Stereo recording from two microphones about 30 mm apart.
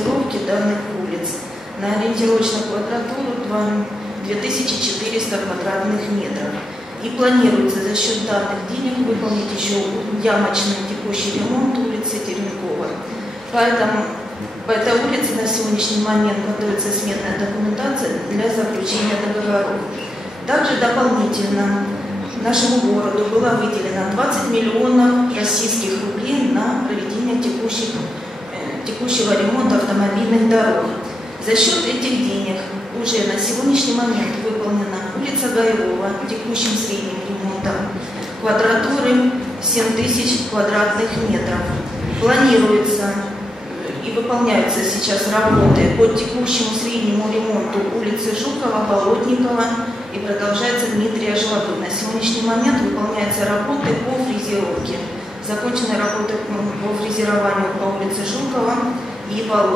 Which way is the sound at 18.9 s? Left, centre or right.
Centre.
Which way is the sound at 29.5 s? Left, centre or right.
Centre.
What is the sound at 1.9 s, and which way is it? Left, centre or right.
A man's voice, centre.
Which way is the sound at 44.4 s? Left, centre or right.
Centre.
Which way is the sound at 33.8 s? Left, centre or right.
Centre.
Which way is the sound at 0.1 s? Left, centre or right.
Centre.